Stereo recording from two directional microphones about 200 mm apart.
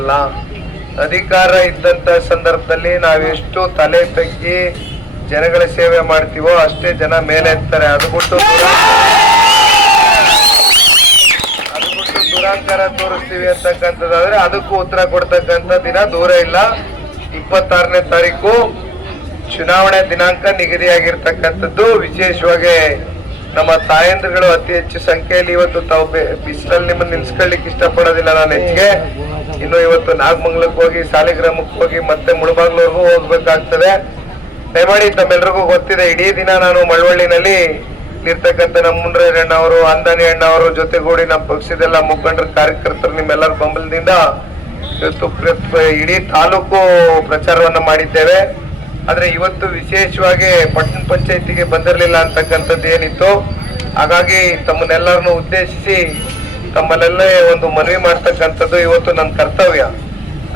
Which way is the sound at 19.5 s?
5° left (ahead or behind).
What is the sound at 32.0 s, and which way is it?
A man's voice, 10° left (ahead or behind).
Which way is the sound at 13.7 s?
10° left (ahead or behind).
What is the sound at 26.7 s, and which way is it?
A man's voice, 10° left (ahead or behind).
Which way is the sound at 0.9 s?
10° left (ahead or behind).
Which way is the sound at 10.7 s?
20° right (ahead or behind).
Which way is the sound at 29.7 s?
5° left (ahead or behind).